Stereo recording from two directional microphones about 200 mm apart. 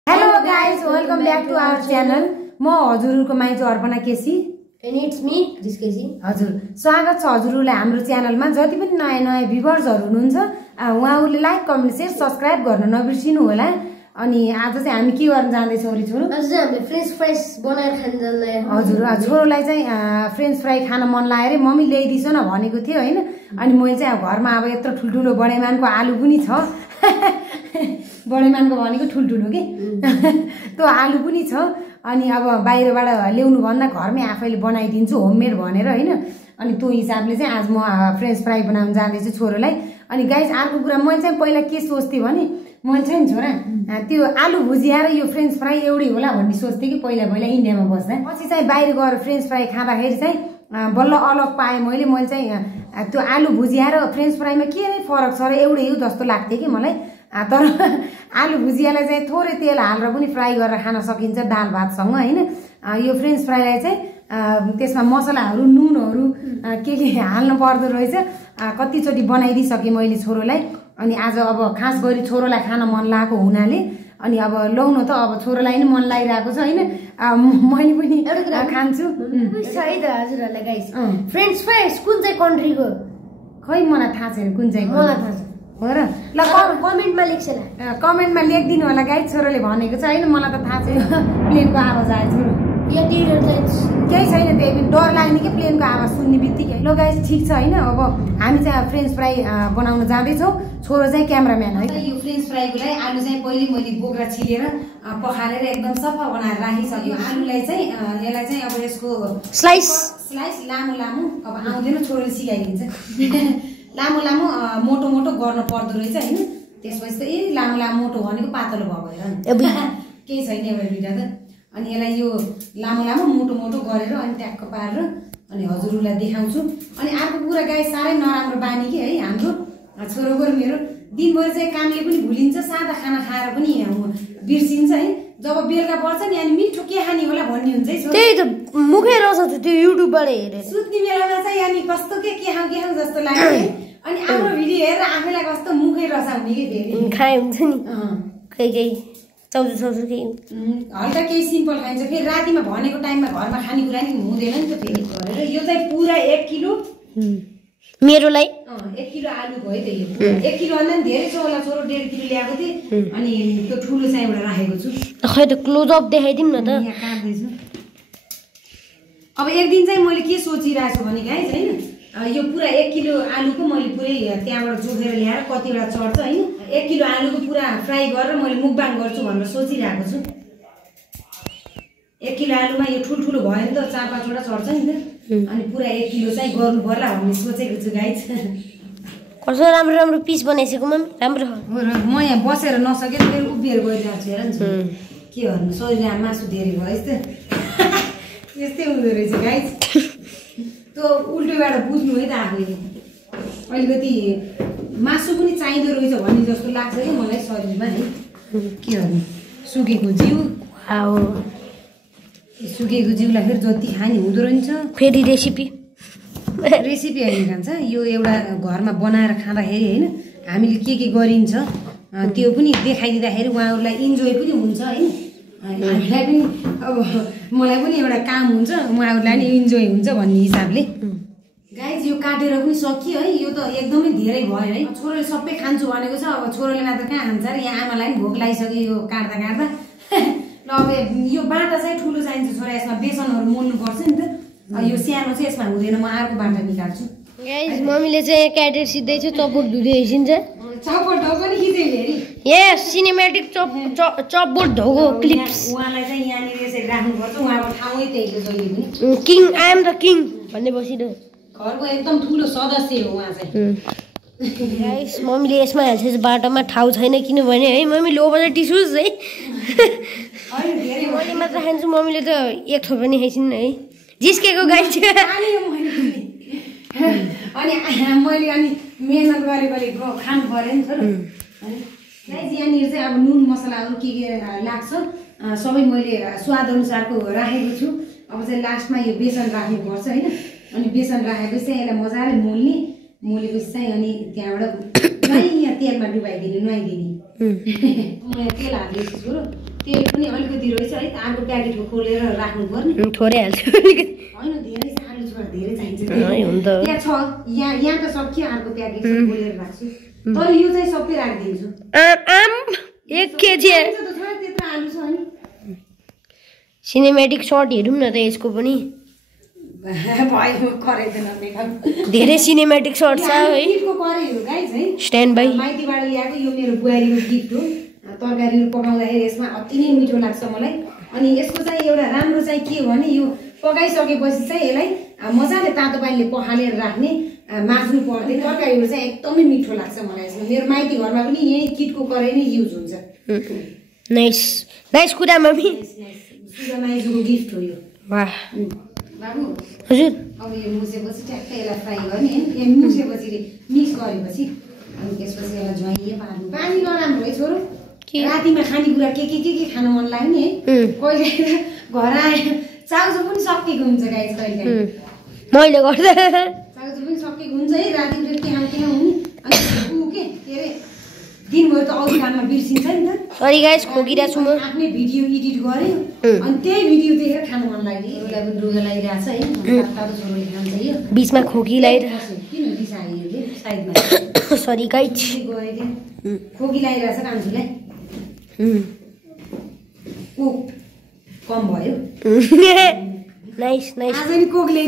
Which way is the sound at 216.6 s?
Centre (ahead or behind).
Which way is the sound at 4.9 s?
15° right (ahead or behind).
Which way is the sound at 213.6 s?
15° right (ahead or behind).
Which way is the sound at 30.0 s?
15° left (ahead or behind).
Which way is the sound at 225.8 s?
5° left (ahead or behind).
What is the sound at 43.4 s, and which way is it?
A woman's voice, 10° left (ahead or behind).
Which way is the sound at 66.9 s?
15° left (ahead or behind).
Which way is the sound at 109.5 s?
5° right (ahead or behind).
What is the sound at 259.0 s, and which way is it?
A woman's voice, 5° left (ahead or behind).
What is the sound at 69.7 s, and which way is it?
A woman's voice, 15° left (ahead or behind).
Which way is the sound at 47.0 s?
5° left (ahead or behind).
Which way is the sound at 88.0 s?
15° left (ahead or behind).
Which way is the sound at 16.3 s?
15° right (ahead or behind).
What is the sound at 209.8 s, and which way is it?
A woman's voice, centre (ahead or behind).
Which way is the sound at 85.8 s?
15° left (ahead or behind).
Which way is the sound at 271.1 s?
5° left (ahead or behind).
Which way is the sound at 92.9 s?
15° right (ahead or behind).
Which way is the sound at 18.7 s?
15° left (ahead or behind).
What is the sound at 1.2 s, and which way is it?
A woman's voice, 15° left (ahead or behind).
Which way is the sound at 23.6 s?
15° left (ahead or behind).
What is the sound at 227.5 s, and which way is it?
A woman's voice, 10° left (ahead or behind).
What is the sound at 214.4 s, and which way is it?
A woman's voice, centre (ahead or behind).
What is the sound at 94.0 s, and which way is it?
A woman's voice, 15° left (ahead or behind).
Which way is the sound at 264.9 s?
5° left (ahead or behind).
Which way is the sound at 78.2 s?
15° right (ahead or behind).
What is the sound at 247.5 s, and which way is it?
A woman's voice, centre (ahead or behind).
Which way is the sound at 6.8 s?
15° left (ahead or behind).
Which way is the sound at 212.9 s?
Centre (ahead or behind).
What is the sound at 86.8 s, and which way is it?
A woman's voice, 15° right (ahead or behind).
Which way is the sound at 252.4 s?
Centre (ahead or behind).